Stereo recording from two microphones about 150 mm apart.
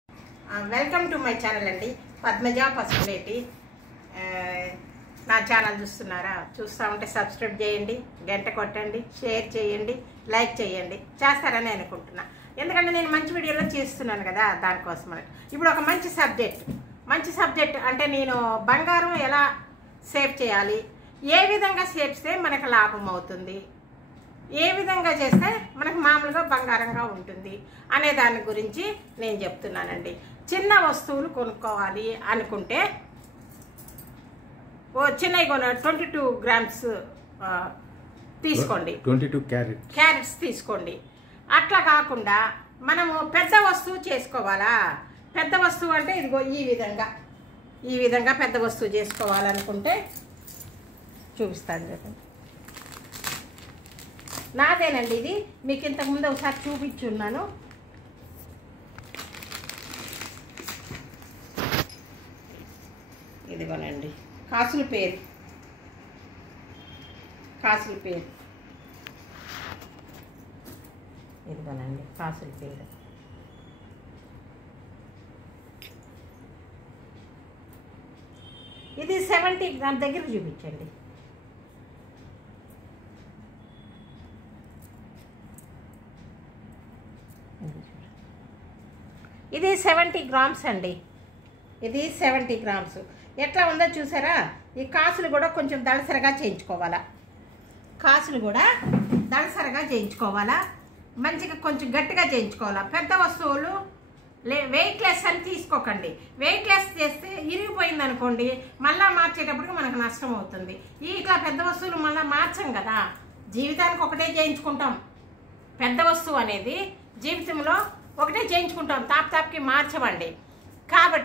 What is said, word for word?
Welcome to my channel అండి, పద్మజ పసుపులేటి. నా channel చూస్తున్నారా? చూస్తూ ఉంటే సబ్స్క్రైబ్ చేయండి, గంట కొట్టండి, షేర్ చేయండి, లైక్ చేయండి. చేస్తారని అనుకుంటున్నా, ఎందుకంటే నేను మంచి వీడియోలో చేస్తున్నాను కదా, దానికోసం. ఇప్పుడు ఒక మంచి సబ్జెక్ట్ మంచి సబ్జెక్ట్ అంటే నేను బంగారం ఎలా సేవ్ చేయాలి, ఏ విధంగా సేవ్ చేస్తే మనకు లాభం అవుతుంది, ఏ విధంగా చేస్తే మనకు మామూలుగా బంగారంగా ఉంటుంది అనే దాని గురించి నేను చెప్తున్నానండి. చిన్న వస్తువులు కొనుక్కోవాలి అనుకుంటే ఓ చిన్నవి కొన ట్వంటీ టూ గ్రామ్స్ తీసుకోండి, ట్వంటీ టూ క్యారెట్ క్యారెట్స్ తీసుకోండి. అట్లా కాకుండా మనము పెద్ద వస్తువు చేసుకోవాలా, పెద్ద వస్తువు అంటే ఇదిగో ఈ విధంగా ఈ విధంగా పెద్ద వస్తువు చేసుకోవాలనుకుంటే చూపిస్తాను చెప్పండి. నాదేనండి ఇది, మీకు ఇంతకుముందు ఒకసారి చూపించున్నాను. ఇదిగోనండి కాసుల పేరు కాసుల పేరు ఇదిగోనండి కాసుల పేరు. ఇది సెవెంటీ గ్రామ్ దగ్గర చూపించండి. ఇది సెవెంటీ గ్రామ్స్ అండి, ఇది సెవెంటీ గ్రామ్స్. ఎట్లా ఉందో చూసారా? ఈ కాసులు కూడా కొంచెం దళసరగా చేయించుకోవాలా, కాసులు కూడా దళసరగా చేయించుకోవాలా, మంచిగా కొంచెం గట్టిగా చేయించుకోవాలా. పెద్ద వస్తువులు లే వెయిట్లెస్ అని తీసుకోకండి. వెయిట్లెస్ చేస్తే ఇరిగిపోయింది అనుకోండి, మళ్ళీ మార్చేటప్పటికి మనకు నష్టం అవుతుంది. ఇట్లా పెద్ద వస్తువులు మళ్ళీ మార్చం కదా, జీవితానికి ఒకటే చేయించుకుంటాం. పెద్ద వస్తువు అనేది జీవితంలో ఒకటే చేయించుకుంటాం, తాప్ తాప్కి మార్చమండి. కాబట్టి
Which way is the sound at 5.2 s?
5° right (ahead or behind).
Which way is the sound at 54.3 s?
10° right (ahead or behind).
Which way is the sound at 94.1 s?
20° right (ahead or behind).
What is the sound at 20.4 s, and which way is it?
A woman's voice, 15° left (ahead or behind).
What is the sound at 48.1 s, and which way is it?
A woman's voice, 5° right (ahead or behind).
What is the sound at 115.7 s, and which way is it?
A woman's voice, 10° right (ahead or behind).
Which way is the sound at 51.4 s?
10° right (ahead or behind).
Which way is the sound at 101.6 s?
15° right (ahead or behind).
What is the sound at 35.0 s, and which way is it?
A woman's voice, 5° left (ahead or behind).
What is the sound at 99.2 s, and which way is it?
A woman's voice, 20° right (ahead or behind).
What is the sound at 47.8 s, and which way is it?
A woman's voice, 10° left (ahead or behind).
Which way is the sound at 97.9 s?
45° right (ahead or behind).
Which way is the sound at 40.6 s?
5° left (ahead or behind).